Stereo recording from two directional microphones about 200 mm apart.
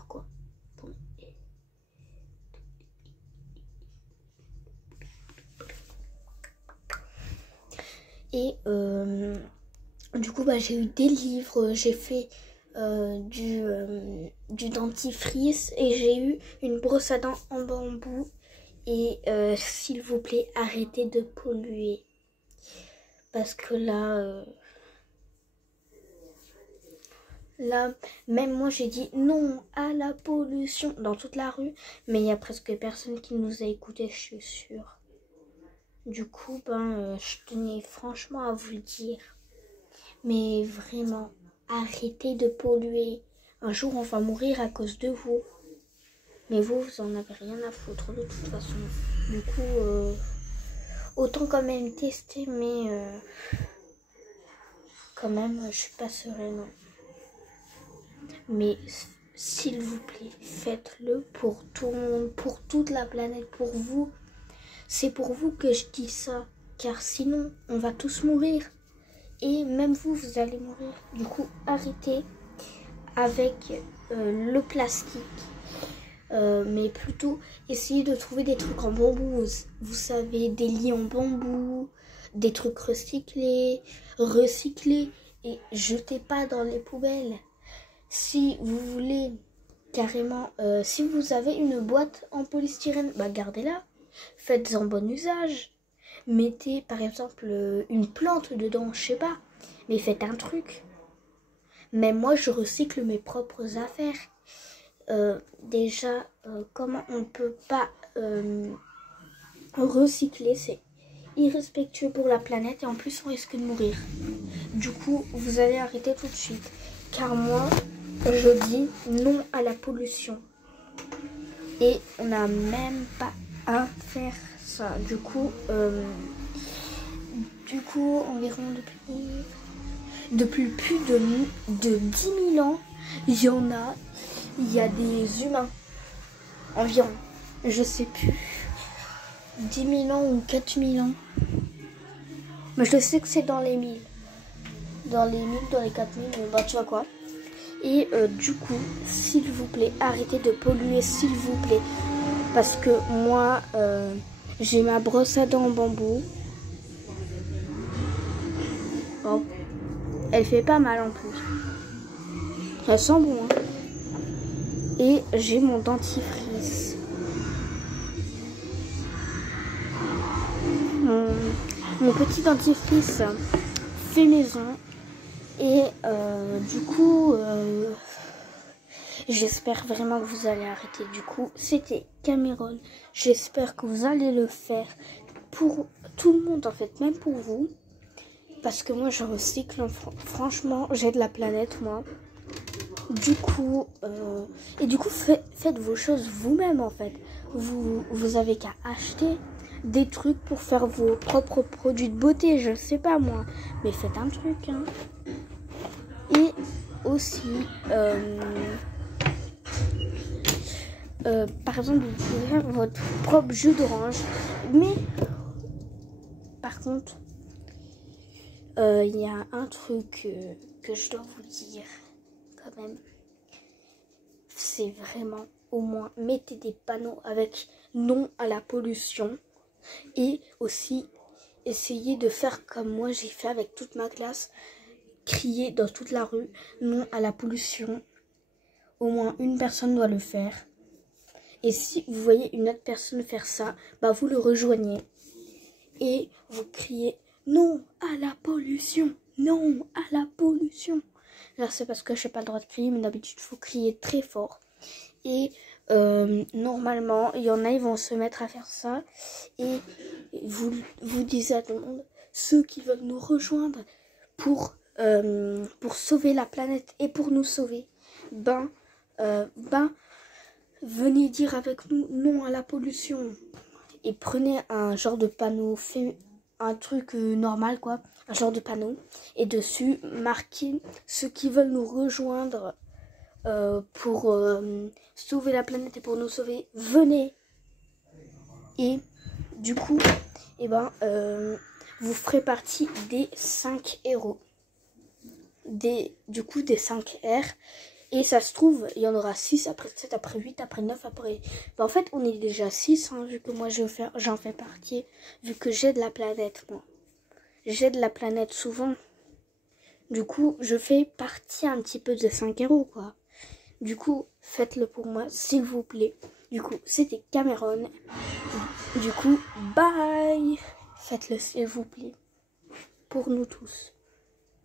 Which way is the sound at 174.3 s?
10° right (ahead or behind).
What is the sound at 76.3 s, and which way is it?
Speech, 10° right (ahead or behind).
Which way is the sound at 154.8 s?
25° right (ahead or behind).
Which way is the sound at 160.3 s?
5° right (ahead or behind).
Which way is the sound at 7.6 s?
Centre (ahead or behind).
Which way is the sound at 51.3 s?
5° right (ahead or behind).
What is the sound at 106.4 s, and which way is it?
Speech, 15° left (ahead or behind).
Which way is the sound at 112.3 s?
5° left (ahead or behind).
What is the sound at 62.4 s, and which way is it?
A woman's voice, 15° right (ahead or behind).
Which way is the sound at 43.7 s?
Centre (ahead or behind).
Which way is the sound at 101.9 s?
5° right (ahead or behind).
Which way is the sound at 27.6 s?
10° right (ahead or behind).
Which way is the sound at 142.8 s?
Centre (ahead or behind).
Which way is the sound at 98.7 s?
5° right (ahead or behind).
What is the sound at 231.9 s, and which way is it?
A woman's voice, 5° right (ahead or behind).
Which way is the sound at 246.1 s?
15° right (ahead or behind).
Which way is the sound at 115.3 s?
5° left (ahead or behind).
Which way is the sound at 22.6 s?
Centre (ahead or behind).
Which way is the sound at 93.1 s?
5° left (ahead or behind).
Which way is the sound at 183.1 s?
20° right (ahead or behind).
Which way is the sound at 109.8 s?
20° left (ahead or behind).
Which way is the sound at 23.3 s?
5° right (ahead or behind).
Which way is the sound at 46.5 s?
Centre (ahead or behind).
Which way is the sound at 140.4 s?
25° right (ahead or behind).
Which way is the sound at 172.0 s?
10° right (ahead or behind).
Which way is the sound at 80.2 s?
20° right (ahead or behind).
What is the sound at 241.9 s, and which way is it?
Speech, 25° right (ahead or behind).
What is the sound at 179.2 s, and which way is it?
A woman's voice, 10° right (ahead or behind).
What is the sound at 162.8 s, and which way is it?
A woman's voice, 20° right (ahead or behind).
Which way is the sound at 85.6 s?
15° right (ahead or behind).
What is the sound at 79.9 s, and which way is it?
A child's voice, 35° right (ahead or behind).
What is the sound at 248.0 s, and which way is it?
Speech, 5° right (ahead or behind).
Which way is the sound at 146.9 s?
5° right (ahead or behind).